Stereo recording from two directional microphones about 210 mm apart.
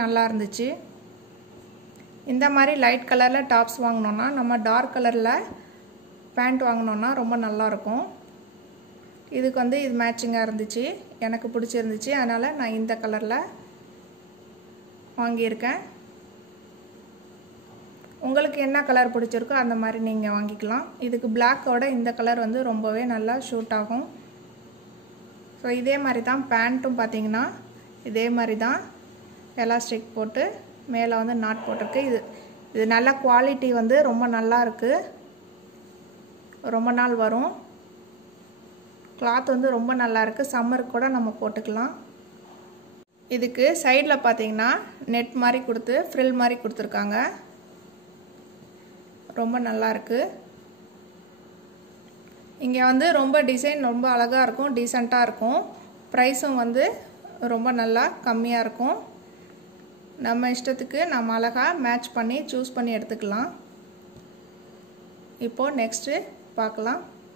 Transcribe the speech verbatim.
நல்லா இருந்துச்சு. இந்த மாதிரி லைட் கலரில் டாப்ஸ் வாங்கினோன்னா நம்ம டார்க் கலரில் பேண்ட் வாங்கினோன்னா ரொம்ப நல்லாயிருக்கும். இதுக்கு வந்து இது மேட்சிங்காக இருந்துச்சு, எனக்கு பிடிச்சிருந்துச்சு. அதனால் நான் இந்த கலரில் வாங்கியிருக்கேன். உங்களுக்கு என்ன கலர் பிடிச்சிருக்கோ அந்த மாதிரி நீங்கள் வாங்கிக்கலாம். இதுக்கு பிளாக்கோட இந்த கலர் வந்து ரொம்பவே நல்லா ஷூட் ஆகும். ஸோ இதே மாதிரி தான் பேண்ட்டும் பார்த்தீங்கன்னா இதே மாதிரி தான் எலாஸ்டிக் போட்டு மேலே வந்து நாட் போட்டிருக்கு. இது இது நல்ல குவாலிட்டி வந்து ரொம்ப நல்லா இருக்குது, ரொம்ப நாள் வரும். கிளாத் வந்து ரொம்ப நல்லா இருக்குது, சம்மருக்கு கூட நம்ம போட்டுக்கலாம். இதுக்கு சைடில் பார்த்தீங்கன்னா நெட் மாதிரி கொடுத்து ஃப்ரில் மாதிரி கொடுத்துருக்காங்க, ரொம்ப நல்லா இருக்குது. இங்கே வந்து ரொம்ப டிசைன் ரொம்ப அழகாக இருக்கும், டீசெண்டாக இருக்கும். ப்ரைஸும் வந்து ரொம்ப நல்லா கம்மியாக இருக்கும். நம்ம இஷ்டத்துக்கு நம்ம அழகாக மேட்ச் பண்ணி சூஸ் பண்ணி எடுத்துக்கலாம். இப்போது நெக்ஸ்ட்டு பார்க்கலாம்.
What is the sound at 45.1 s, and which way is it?
A woman's voice, 50° right (ahead or behind).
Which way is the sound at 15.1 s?
50° right (ahead or behind).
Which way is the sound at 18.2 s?
50° right (ahead or behind).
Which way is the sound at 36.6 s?
50° right (ahead or behind).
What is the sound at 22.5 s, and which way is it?
A woman's voice, 50° right (ahead or behind).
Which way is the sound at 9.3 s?
50° right (ahead or behind).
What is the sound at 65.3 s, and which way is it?
Speech, 50° right (ahead or behind).